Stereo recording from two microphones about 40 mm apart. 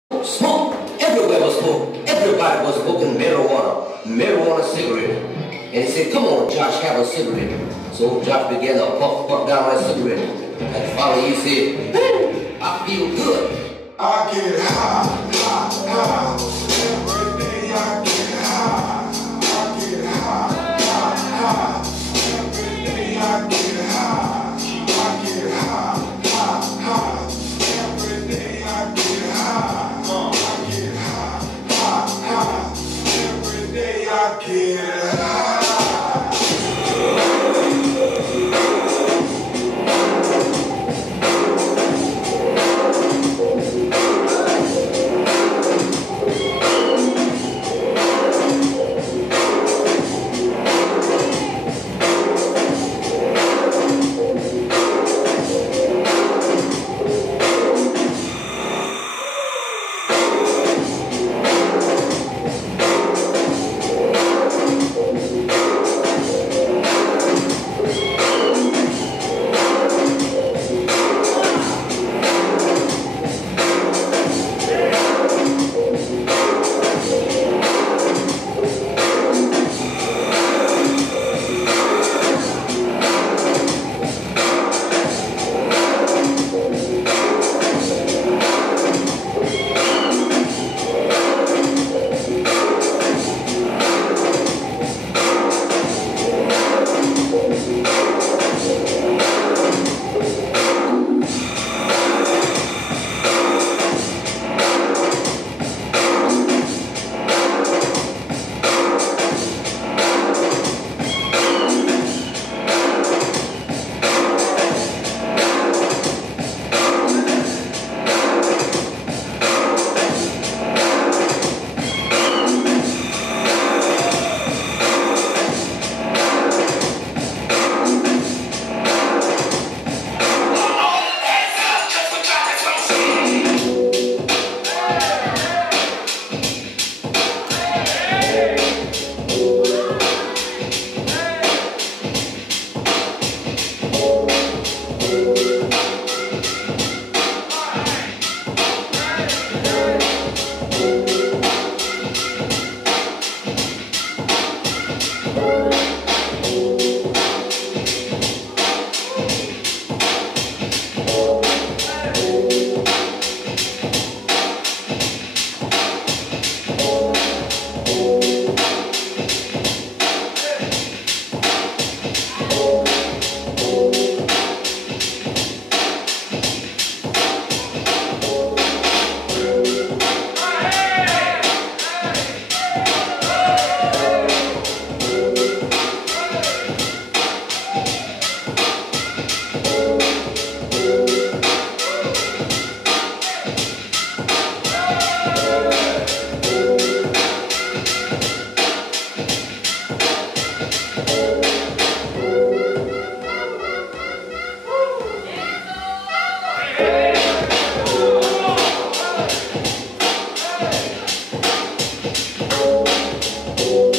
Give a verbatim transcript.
Smoke. Everywhere was smoke. Everybody was smoking marijuana. Marijuana cigarette. And he said, come on, Josh, have a cigarette. So Josh began to puff, puff down that cigarette. And finally he said, hey, I feel good. I get high, high, high. Every day I get high. I get high, high, high. Every day I get high. I get high, high, high. Every day I get high. I get high, high, high. Every day I get high.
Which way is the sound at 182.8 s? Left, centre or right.
Centre.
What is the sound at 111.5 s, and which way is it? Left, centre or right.
Music, centre.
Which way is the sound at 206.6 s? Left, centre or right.
Centre.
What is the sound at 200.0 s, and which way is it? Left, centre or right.
Music, centre.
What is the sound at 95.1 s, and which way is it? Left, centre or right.
Music, right.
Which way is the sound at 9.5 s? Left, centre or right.
Centre.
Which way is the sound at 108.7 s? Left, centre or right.
Centre.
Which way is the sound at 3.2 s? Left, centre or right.
Centre.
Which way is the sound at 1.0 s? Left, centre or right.
Right.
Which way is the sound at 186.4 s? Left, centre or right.
Centre.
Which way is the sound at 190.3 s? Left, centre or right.
Centre.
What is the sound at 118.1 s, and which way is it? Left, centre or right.
Music, centre.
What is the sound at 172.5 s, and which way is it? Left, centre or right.
Music, centre.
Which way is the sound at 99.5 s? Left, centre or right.
Right.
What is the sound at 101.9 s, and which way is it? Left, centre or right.
Music, centre.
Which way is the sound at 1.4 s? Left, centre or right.
Centre.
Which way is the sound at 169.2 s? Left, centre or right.
Centre.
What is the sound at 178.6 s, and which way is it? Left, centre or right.
Music, centre.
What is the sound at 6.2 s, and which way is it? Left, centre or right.
Music, centre.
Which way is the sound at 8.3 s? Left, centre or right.
Centre.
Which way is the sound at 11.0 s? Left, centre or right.
Centre.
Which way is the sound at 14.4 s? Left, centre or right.
Centre.